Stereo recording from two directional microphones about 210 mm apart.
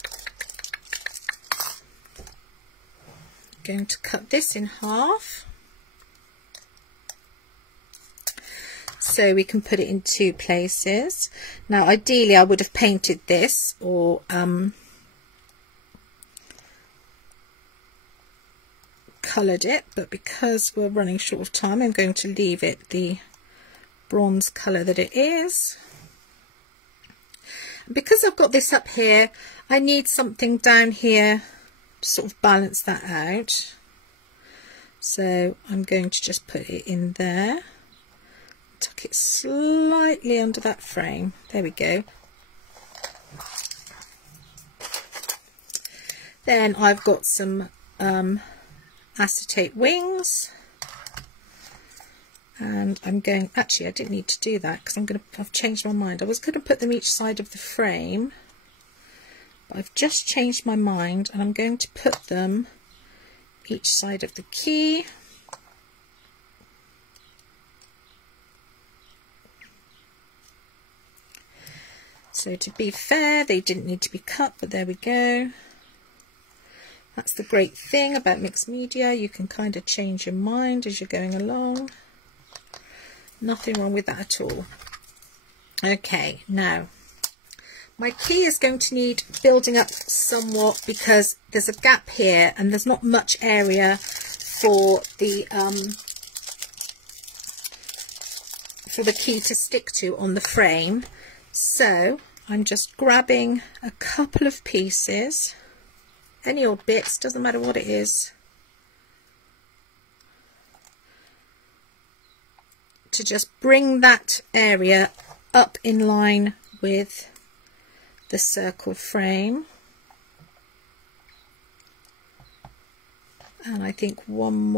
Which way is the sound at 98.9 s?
60° left (ahead or behind).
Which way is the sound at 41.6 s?
60° left (ahead or behind).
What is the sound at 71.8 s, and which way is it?
Speech, 55° left (ahead or behind).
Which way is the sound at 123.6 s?
55° left (ahead or behind).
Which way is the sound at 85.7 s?
60° left (ahead or behind).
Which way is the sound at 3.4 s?
55° left (ahead or behind).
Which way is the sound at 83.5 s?
55° left (ahead or behind).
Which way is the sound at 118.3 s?
50° left (ahead or behind).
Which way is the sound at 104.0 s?
55° left (ahead or behind).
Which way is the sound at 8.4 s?
55° left (ahead or behind).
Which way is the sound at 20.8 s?
55° left (ahead or behind).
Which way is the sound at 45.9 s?
55° left (ahead or behind).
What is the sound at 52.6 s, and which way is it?
Speech, 50° left (ahead or behind).